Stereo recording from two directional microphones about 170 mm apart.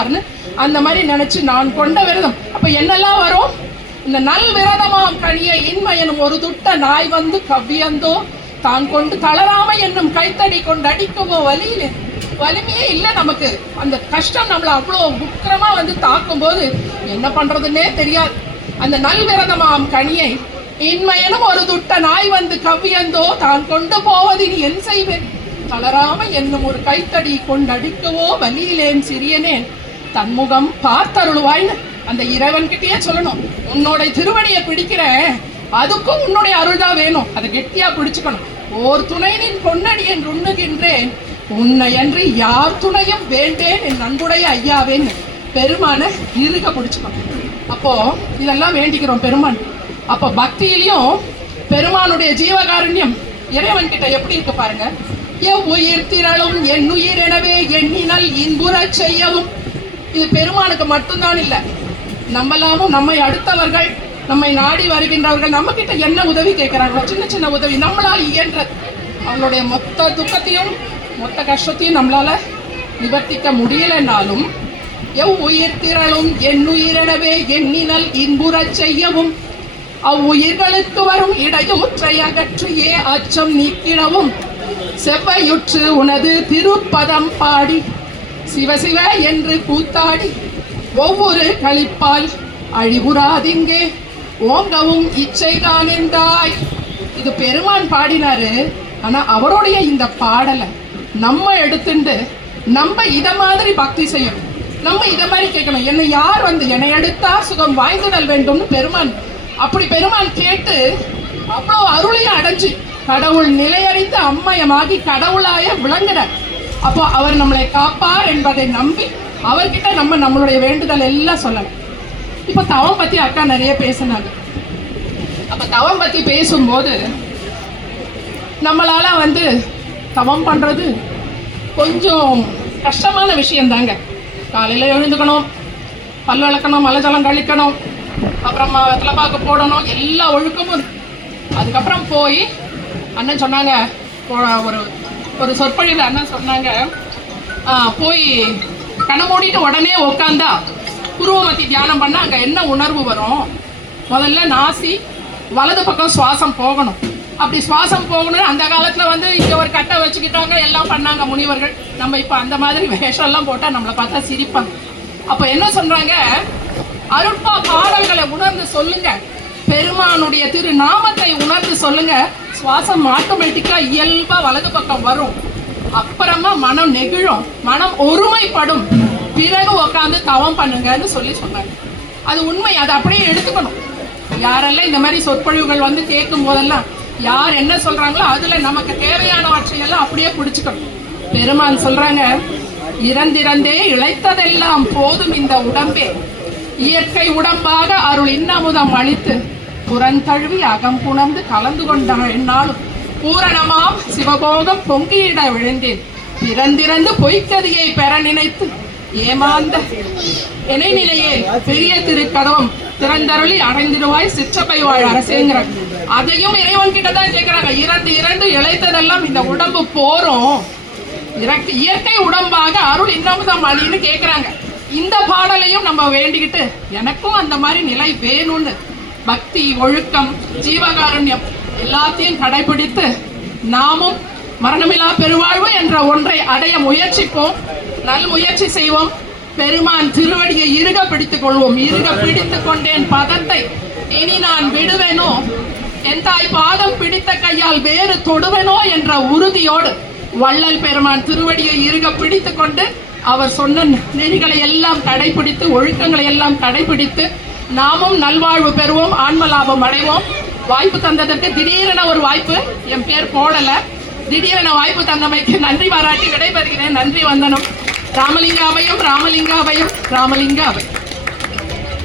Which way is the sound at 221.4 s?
10° left (ahead or behind).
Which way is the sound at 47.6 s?
15° left (ahead or behind).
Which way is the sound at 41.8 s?
15° left (ahead or behind).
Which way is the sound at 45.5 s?
15° left (ahead or behind).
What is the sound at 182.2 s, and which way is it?
A woman's voice, 10° left (ahead or behind).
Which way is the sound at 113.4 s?
15° left (ahead or behind).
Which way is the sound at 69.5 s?
15° left (ahead or behind).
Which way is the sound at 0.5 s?
15° left (ahead or behind).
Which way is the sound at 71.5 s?
15° left (ahead or behind).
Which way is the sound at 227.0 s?
10° left (ahead or behind).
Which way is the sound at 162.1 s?
10° left (ahead or behind).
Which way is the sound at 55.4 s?
20° left (ahead or behind).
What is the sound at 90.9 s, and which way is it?
A woman's voice, 15° left (ahead or behind).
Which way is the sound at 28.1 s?
15° left (ahead or behind).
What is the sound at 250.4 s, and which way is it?
A man's voice, 10° left (ahead or behind).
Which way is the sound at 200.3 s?
10° left (ahead or behind).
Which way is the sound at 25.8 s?
15° left (ahead or behind).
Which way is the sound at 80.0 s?
15° left (ahead or behind).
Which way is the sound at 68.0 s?
15° left (ahead or behind).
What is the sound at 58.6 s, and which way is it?
A woman's voice, 15° left (ahead or behind).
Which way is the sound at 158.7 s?
10° left (ahead or behind).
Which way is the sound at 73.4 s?
15° left (ahead or behind).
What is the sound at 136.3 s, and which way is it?
A woman's voice, 10° left (ahead or behind).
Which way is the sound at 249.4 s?
10° left (ahead or behind).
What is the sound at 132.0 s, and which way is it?
A woman's voice, 15° left (ahead or behind).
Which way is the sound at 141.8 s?
10° left (ahead or behind).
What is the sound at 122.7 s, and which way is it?
A woman's voice, 15° left (ahead or behind).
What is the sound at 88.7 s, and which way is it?
Speech, 15° left (ahead or behind).